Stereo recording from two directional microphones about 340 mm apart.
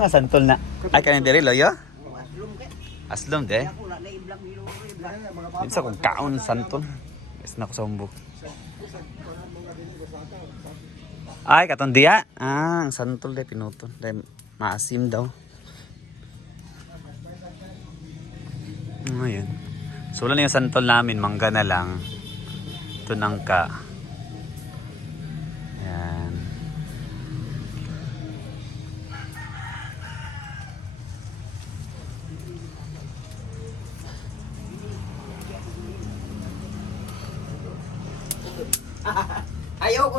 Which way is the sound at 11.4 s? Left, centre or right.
Centre.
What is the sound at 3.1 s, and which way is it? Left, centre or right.
Speech, centre.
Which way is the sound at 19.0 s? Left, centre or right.
Centre.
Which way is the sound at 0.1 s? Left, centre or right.
Left.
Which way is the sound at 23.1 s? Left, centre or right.
Centre.